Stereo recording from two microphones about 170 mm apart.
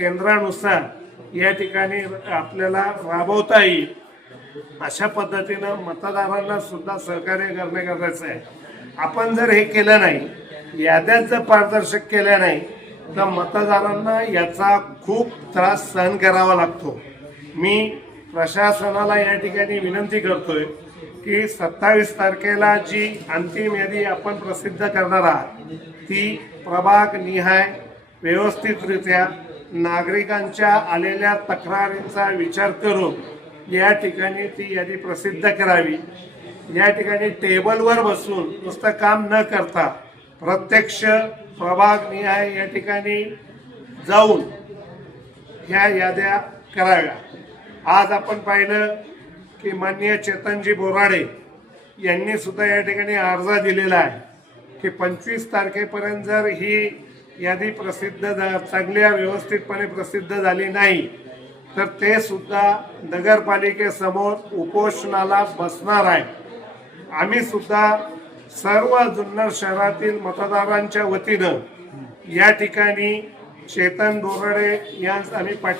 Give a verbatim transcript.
केंद्रानुसार या ठिकाणी आपल्याला राबवता येईल अशा पद्धतीनं मतदारांना सुद्धा सहकार्य करणे गरजेचं आहे। आपण जर हे केलं नाही, याद्याच जर पारदर्शक केल्या नाही तर मतदारांना याचा खूप त्रास सहन करावा लागतो। मी प्रशासनाला या ठिकाणी विनंती करतोय की सत्तावीस तारखेला जी अंतिम यादी आपण प्रसिद्ध करणार आहात ती प्रभाग निहाय व्यवस्थितरित्या नागरिकांच्या आलेल्या तक्रारींचा विचार करून या ठिकाणी ती यादी प्रसिद्ध करावी। या ठिकाणी टेबलवर बसून नुसतं काम न करता प्रत्यक्ष प्रभाग निहाय या ठिकाणी जाऊन ह्या याद्या कराव्या। आज आपण पाहिलं की माननीय चेतनजी बोराडे यांनी सुद्धा या ठिकाणी अर्ज दिलेला आहे की पंचवीस तारखेपर्यंत जर ही यादी प्रसिद्ध चांगल्या व्यवस्थितपणे प्रसिद्ध झाली नाही तर ते सुद्धा नगरपालिकेसमोर उपोषणाला बसणार आहे। आम्ही सुद्धा सर्व जुन्नर शहरातील मतदारांच्या वतीनं या ठिकाणी चेतन बोराडे यांस आम्ही पाठी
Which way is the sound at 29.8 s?
Centre (ahead or behind).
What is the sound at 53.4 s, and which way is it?
A man's voice, 15° right (ahead or behind).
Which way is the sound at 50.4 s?
15° right (ahead or behind).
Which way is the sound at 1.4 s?
10° right (ahead or behind).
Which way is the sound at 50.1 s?
Centre (ahead or behind).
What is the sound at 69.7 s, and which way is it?
A man's voice, 15° right (ahead or behind).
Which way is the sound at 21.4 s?
10° right (ahead or behind).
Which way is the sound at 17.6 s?
5° right (ahead or behind).